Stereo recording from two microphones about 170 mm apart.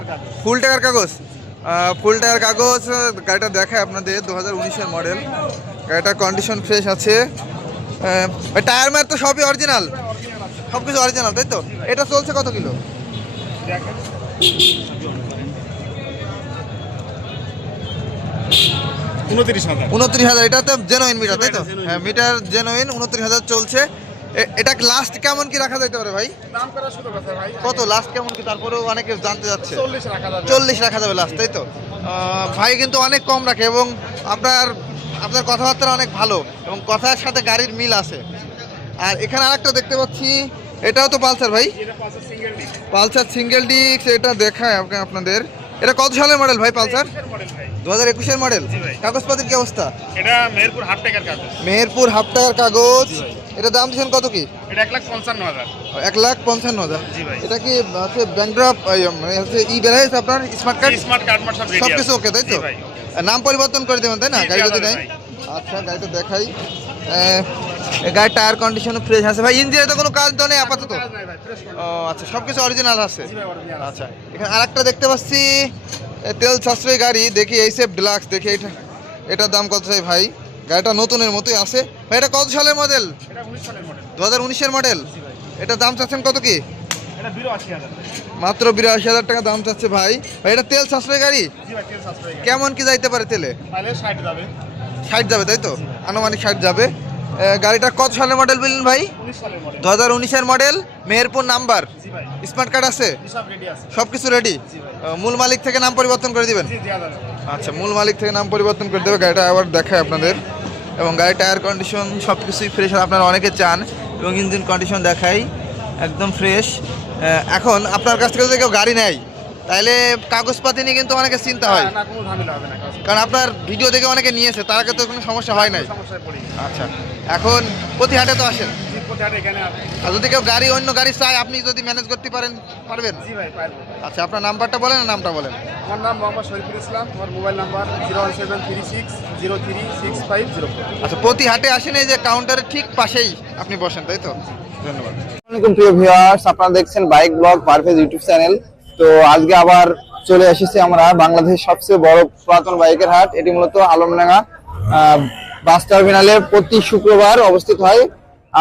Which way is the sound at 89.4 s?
35° left (ahead or behind).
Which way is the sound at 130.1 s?
10° right (ahead or behind).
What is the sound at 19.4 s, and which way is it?
Speech, 55° left (ahead or behind).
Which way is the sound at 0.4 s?
10° right (ahead or behind).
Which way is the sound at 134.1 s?
10° right (ahead or behind).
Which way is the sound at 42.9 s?
35° left (ahead or behind).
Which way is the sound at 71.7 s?
15° right (ahead or behind).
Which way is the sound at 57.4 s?
25° right (ahead or behind).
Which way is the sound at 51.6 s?
20° right (ahead or behind).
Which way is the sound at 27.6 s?
15° right (ahead or behind).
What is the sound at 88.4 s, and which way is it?
Speech, 15° right (ahead or behind).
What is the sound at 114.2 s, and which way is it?
A man's voice, 5° left (ahead or behind).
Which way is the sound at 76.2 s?
20° right (ahead or behind).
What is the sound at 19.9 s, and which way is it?
A man's voice, 35° right (ahead or behind).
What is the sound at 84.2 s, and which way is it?
A man's voice, 20° right (ahead or behind).